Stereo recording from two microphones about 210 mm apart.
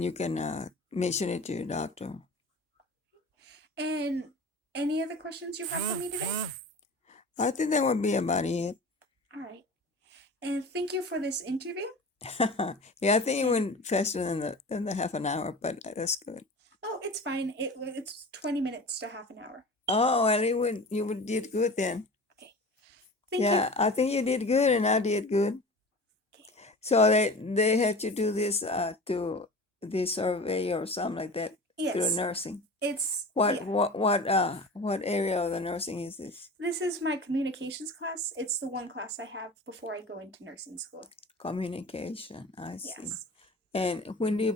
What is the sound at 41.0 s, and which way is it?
Speech, 25° left (ahead or behind).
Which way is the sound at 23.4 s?
30° left (ahead or behind).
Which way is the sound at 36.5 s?
65° right (ahead or behind).